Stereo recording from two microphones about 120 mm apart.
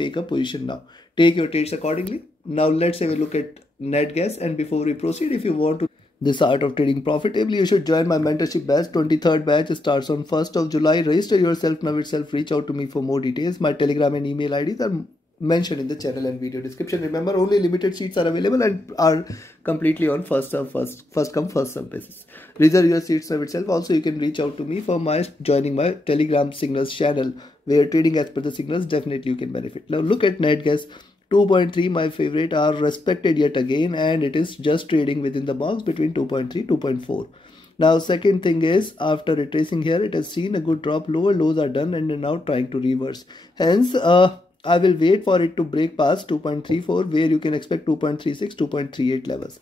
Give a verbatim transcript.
take a position now. Take your trades accordingly. Now let's have a look at net gas, and before we proceed, if you want to this art of trading profitably, you should join my mentorship batch. twenty-third batch starts on first of July. Register yourself now itself. Reach out to me for more details. My Telegram and email I Ds are mentioned in the channel and video description. Remember, only limited seats are available and are completely on first serve, first first come first serve basis. Reserve your seats now itself. Also, you can reach out to me for my joining my Telegram signals channel, where trading as per the signals definitely you can benefit. Now look at net gas. two point three, my favorite, are respected yet again, and it is just trading within the box between two point three, two point four. Now second thing is, after retracing here, it has seen a good drop. Lower lows are done and now trying to reverse. Hence, uh, I will wait for it to break past two point three four, where you can expect two point three six, two point three eight levels.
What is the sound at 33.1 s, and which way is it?
Speech, 40° left (ahead or behind).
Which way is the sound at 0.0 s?
40° left (ahead or behind).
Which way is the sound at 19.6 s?
15° left (ahead or behind).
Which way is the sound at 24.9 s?
60° left (ahead or behind).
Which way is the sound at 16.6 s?
25° left (ahead or behind).